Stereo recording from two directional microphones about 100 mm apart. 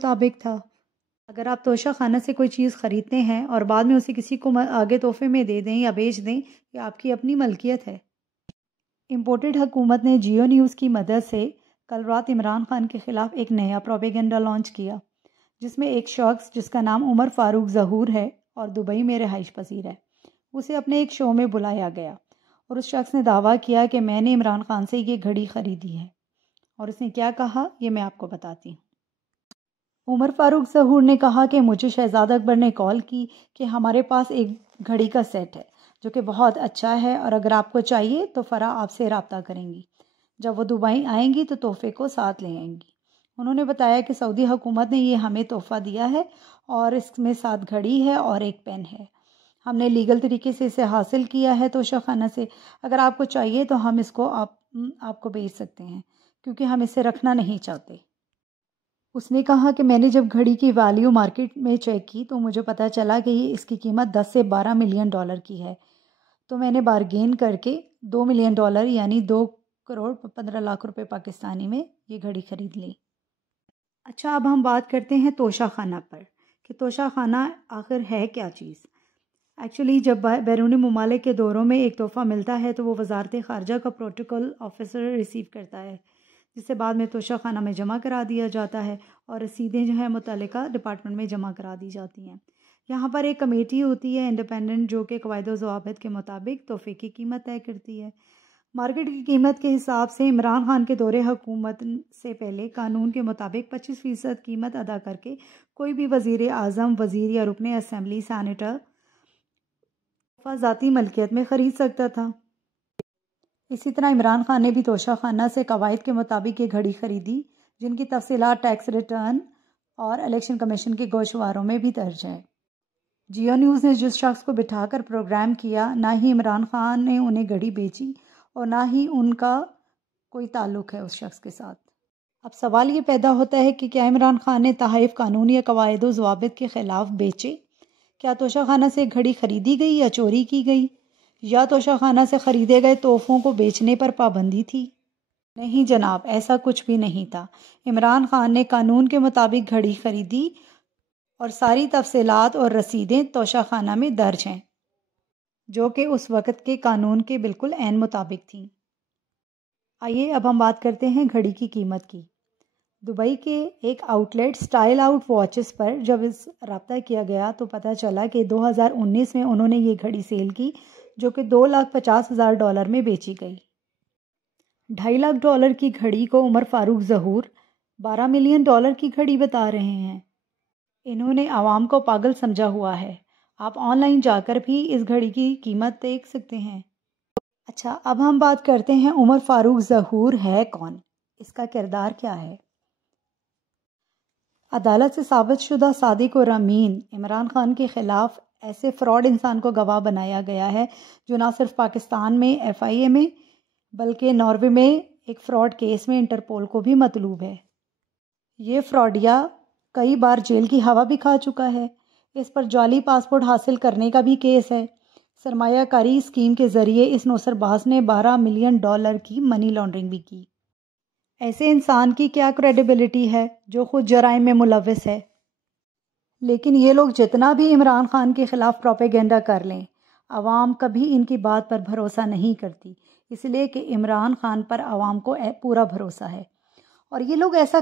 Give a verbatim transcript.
मुताबिक था। अगर आप तोशा खाना से कोई चीज़ ख़रीदते हैं और बाद में उसे किसी को आगे तोहफे में दे दें या बेच दें, ये आपकी अपनी मलकियत है। इम्पोर्टेड हुकूमत ने जियो न्यूज़ की मदद से कल रात इमरान खान के ख़िलाफ़ एक नया प्रोपेगेंडा लॉन्च किया, जिसमें एक शख्स जिसका नाम उमर फ़ारूक ज़हूर है और दुबई में रहाइश पसीर है, उसे अपने एक शो में बुलाया गया और उस शख्स ने दावा किया कि मैंने इमरान खान से ये घड़ी ख़रीदी है। और उसने क्या कहा ये मैं आपको बताती हूँ। उमर फ़ारूक ज़हूर ने कहा कि मुझे शहज़ादा अकबर ने कॉल की कि हमारे पास एक घड़ी का सेट है जो कि बहुत अच्छा है और अगर आपको चाहिए तो फ़रा आपसे रब्ता करेंगी। जब वो दुबई आएंगी तो तोहफ़े को साथ ले आएंगी। उन्होंने बताया कि सऊदी हुकूमत ने ये हमें तोहफ़ा दिया है और इसमें साथ घड़ी है और एक पेन है। हमने लीगल तरीके से इसे हासिल किया है तोशा खाना से। अगर आपको चाहिए तो हम इसको आप आपको बेच सकते हैं क्योंकि हम इसे रखना नहीं चाहते। उसने कहा कि मैंने जब घड़ी की वैल्यू मार्केट में चेक की तो मुझे पता चला कि ये इसकी कीमत दस से बारह मिलियन डॉलर की है। तो मैंने बारगेन करके दो मिलियन डॉलर यानी दो करोड़ पंद्रह लाख रुपए पाकिस्तानी में ये घड़ी ख़रीद ली। अच्छा, अब हम बात करते हैं तोशा खाना पर कि तोशा खाना आखिर है क्या चीज़। एक्चुअली जब बैरूनी ममालिक के दौरों में एक तोहफ़ा मिलता है तो वो वजारत ख़ारजा का प्रोटोकॉल ऑफिसर रिसीव करता है, जिसे बाद में तोशा खाना में जमा करा दिया जाता है और रसीदें जो है मुतल्लिका डिपार्टमेंट में जमा करा दी जाती हैं। यहाँ पर एक कमेटी होती है इंडिपेंडेंट जो कि क़वाइद व ज़वाबित के मुताबिक तोहफ़े की कीमत तय करती है। मार्केट की कीमत के हिसाब से इमरान खान के दौरे हुकूमत से पहले कानून के मुताबिक पच्चीस फ़ीसद कीमत अदा करके कोई भी वज़ीर आज़म, वज़ीर या रुकने असम्बली, सैनेटर ज़ाती मलकियत में ख़रीद सकता था। इसी तरह इमरान खान ने भी तोशा खाना से कवायद के मुताबिक ये घड़ी ख़रीदी, जिनकी तफसीलात टैक्स रिटर्न और इलेक्शन कमीशन के गोशवारों में भी दर्ज है। जियो न्यूज़ ने जिस शख्स को बिठाकर प्रोग्राम किया, ना ही इमरान खान ने उन्हें घड़ी बेची और ना ही उनका कोई ताल्लुक़ है उस शख्स के साथ। अब सवाल ये पैदा होता है कि क्या इमरान खान ने तहफ़ कानून या कवायद व ज़वाबित के ख़िलाफ़ बेचे? क्या तोशा खाना से घड़ी ख़रीदी गई या चोरी की गई, या तोशा खाना से ख़रीदे गए तोहफ़ों को बेचने पर पाबंदी थी? नहीं जनाब, ऐसा कुछ भी नहीं था। इमरान खान ने कानून के मुताबिक घड़ी ख़रीदी और सारी तफसीलात और रसीदें तोशा खाना में दर्ज हैं, जो कि उस वक़्त के कानून के बिल्कुल ऐन मुताबिक थी। आइए अब हम बात करते हैं घड़ी की कीमत की। दुबई के एक आउटलेट स्टाइल आउट वॉचेस पर जब इस रब्ता किया गया तो पता चला कि दो हज़ार उन्नीस में उन्होंने ये घड़ी सेल की, जो कि दो लाख पचास हज़ार डॉलर में बेची गई। ढाई लाख डॉलर की घड़ी को उमर फ़ारूक ज़हूर बारह मिलियन डॉलर की घड़ी बता रहे हैं। इन्होंने आवाम को पागल समझा हुआ है। आप ऑनलाइन जाकर भी इस घड़ी की कीमत देख सकते हैं। अच्छा, अब हम बात करते हैं उमर फ़ारूक ज़हूर है कौन, इसका किरदार क्या है। अदालत से साबित शुदा सादिक और अमीन इमरान खान के ख़िलाफ़ ऐसे फ्रॉड इंसान को गवाह बनाया गया है जो ना सिर्फ पाकिस्तान में एफ आई ए में बल्कि नॉर्वे में एक फ़्रॉड केस में इंटरपोल को भी मतलूब है। ये फ्रॉडिया कई बार जेल की हवा भी खा चुका है। इस पर जाली पासपोर्ट हासिल करने का भी केस है। सरमायाकारी स्कीम के ज़रिए इस नौसरबाज ने बारह मिलियन डॉलर की मनी लॉन्ड्रिंग भी की। ऐसे इंसान की क्या क्रेडिबिलिटी है जो खुद जराइम में मुलव्वस है। लेकिन ये लोग जितना भी इमरान खान के ख़िलाफ़ प्रोपेगेंडा कर लें, आवाम कभी इनकी बात पर भरोसा नहीं करती, इसलिए कि इमरान खान पर आवाम को पूरा भरोसा है। और ये लोग ऐसा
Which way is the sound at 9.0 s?
30° right (ahead or behind).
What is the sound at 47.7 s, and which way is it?
A woman's voice, 40° right (ahead or behind).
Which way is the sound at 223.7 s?
25° right (ahead or behind).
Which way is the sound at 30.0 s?
20° right (ahead or behind).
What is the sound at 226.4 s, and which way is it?
A woman's voice, 35° right (ahead or behind).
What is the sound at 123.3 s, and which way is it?
A woman's voice, 25° right (ahead or behind).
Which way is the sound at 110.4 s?
25° right (ahead or behind).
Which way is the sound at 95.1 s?
20° right (ahead or behind).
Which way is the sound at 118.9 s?
30° right (ahead or behind).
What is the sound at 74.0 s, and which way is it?
Speech, 20° right (ahead or behind).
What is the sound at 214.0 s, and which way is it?
A woman's voice, 50° right (ahead or behind).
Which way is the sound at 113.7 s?
35° right (ahead or behind).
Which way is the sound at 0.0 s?
45° right (ahead or behind).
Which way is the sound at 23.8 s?
40° right (ahead or behind).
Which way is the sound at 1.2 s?
35° right (ahead or behind).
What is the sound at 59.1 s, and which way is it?
A woman's voice, 30° right (ahead or behind).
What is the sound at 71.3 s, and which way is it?
A woman's voice, 40° right (ahead or behind).